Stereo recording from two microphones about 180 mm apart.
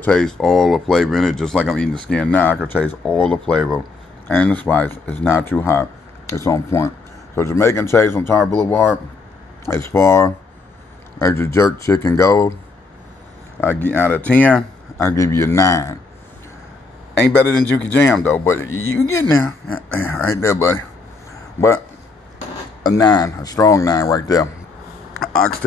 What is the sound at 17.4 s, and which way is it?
Speech, 10° left (ahead or behind).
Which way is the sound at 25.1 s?
5° left (ahead or behind).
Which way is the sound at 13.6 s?
10° left (ahead or behind).